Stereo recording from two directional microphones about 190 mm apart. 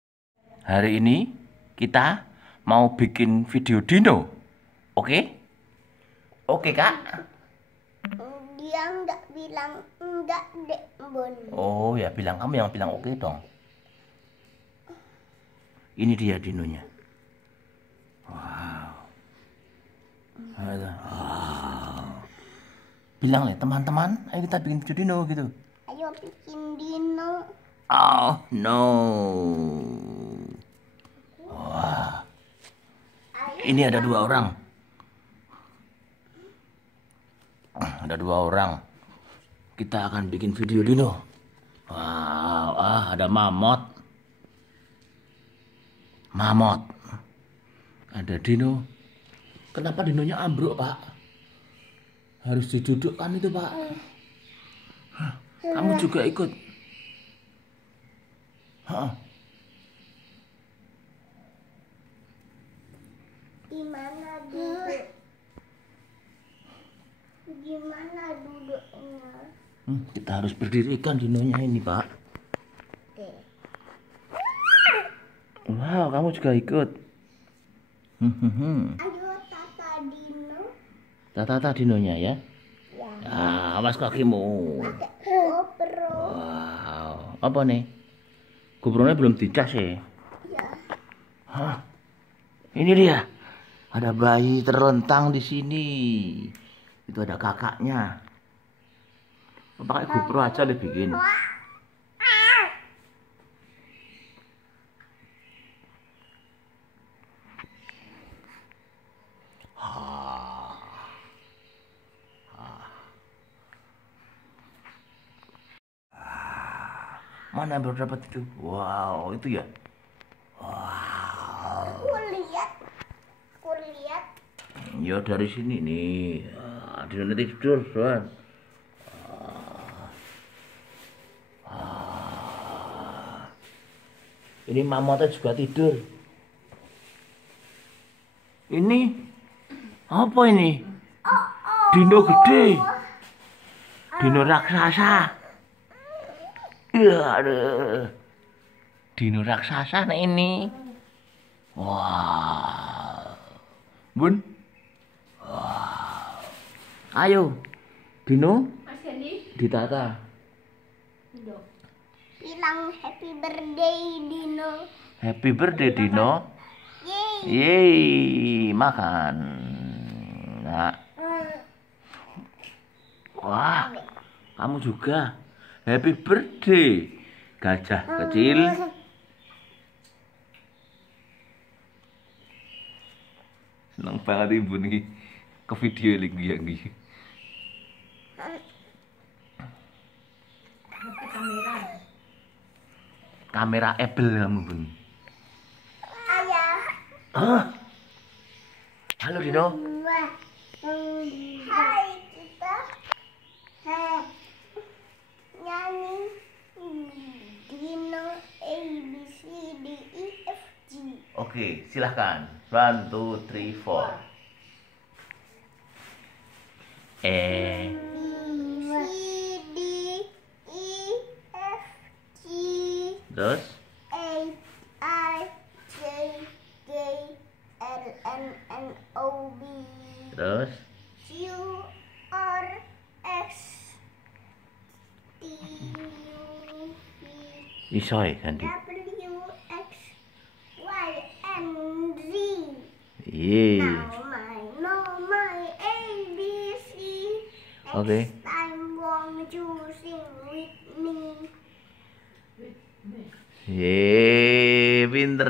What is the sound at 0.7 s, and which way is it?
Speech, 5° right (ahead or behind).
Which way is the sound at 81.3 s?
25° right (ahead or behind).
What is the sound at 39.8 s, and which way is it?
Speech, 5° right (ahead or behind).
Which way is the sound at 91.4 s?
10° right (ahead or behind).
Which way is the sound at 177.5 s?
5° right (ahead or behind).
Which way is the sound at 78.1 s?
20° right (ahead or behind).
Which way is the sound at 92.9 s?
5° right (ahead or behind).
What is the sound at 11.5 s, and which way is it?
Speech, 10° right (ahead or behind).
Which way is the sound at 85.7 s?
25° right (ahead or behind).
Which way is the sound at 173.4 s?
10° left (ahead or behind).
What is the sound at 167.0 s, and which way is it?
Babbling, 5° right (ahead or behind).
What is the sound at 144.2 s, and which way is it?
A man's voice, 15° right (ahead or behind).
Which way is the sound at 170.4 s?
10° right (ahead or behind).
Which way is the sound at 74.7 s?
30° left (ahead or behind).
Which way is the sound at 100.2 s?
20° right (ahead or behind).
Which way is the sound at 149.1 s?
Centre (ahead or behind).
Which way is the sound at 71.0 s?
30° right (ahead or behind).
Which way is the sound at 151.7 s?
Centre (ahead or behind).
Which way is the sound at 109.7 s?
25° right (ahead or behind).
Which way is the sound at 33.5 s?
5° right (ahead or behind).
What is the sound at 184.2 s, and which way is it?
Speech, 15° left (ahead or behind).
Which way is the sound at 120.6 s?
15° right (ahead or behind).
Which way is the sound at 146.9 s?
5° left (ahead or behind).